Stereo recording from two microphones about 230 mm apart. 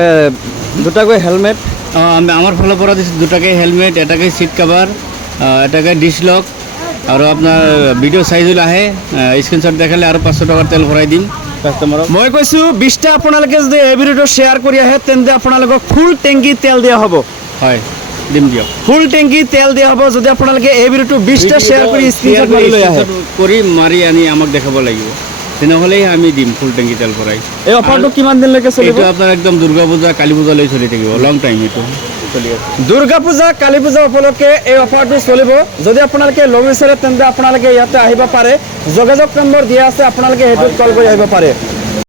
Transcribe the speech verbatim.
দুটাকৈ হেলমেট আমার ফলো করা দিচ্ছে, দুটাকৈ হেলমেট, এটাকৈ সিট কভার, এটাকৈ ডিশ লক আৰু আপোনাৰ ভিডিঅ' চাইজ আহে স্ক্ৰীনশ্বট দেখালে আৰু পাঁচশ টকাৰ তেল ভৰাই দিম কাষ্টমাৰক। মই কৈছোঁ বিশটা আপোনালোকে যদি এই ভিডিঅ'টো শ্বেয়াৰ কৰি আহে তেন্তে আপোনালোকক ফুল টেংকি তেল দিয়া হ'ব। হয় দিম দিয়ক, ফুল টেংকি তেল দিয়া হ'ব যদি আপোনালোকে এই ভিডিঅ'টো বিশটা শ্বেয়াৰ কৰি স্ক্ৰীনশ্বট মাৰি লৈ আহে, কৰি মাৰি আনি আমাক দেখাব লাগিব, তেনেহ'লেই আমি দিম ফুল টেংকি তেল ভৰাই। এই অফাৰটো কিমান দিনলৈকে চলিব? এইটো আপোনাৰ একদম দুৰ্গা পূজা কালী পূজালৈ চলি থাকিব, লং টাইম এইটো চলি আছে। দুৰ্গা পূজা কালী পূজা উপলক্ষে এই অফাৰটো চলিব। যদি আপোনালোকে ল'ব বিচাৰে তেন্তে আপোনালোকে ইয়াতে আহিব পাৰে, যোগাযোগ নম্বৰ দিয়া আছে, আপোনালোকে সেইটোত কল কৰি আহিব পাৰে।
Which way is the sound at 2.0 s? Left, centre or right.
Right.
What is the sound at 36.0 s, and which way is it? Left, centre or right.
Speech, right.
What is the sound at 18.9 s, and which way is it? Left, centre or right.
Speech, right.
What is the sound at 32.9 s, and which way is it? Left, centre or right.
Speech, right.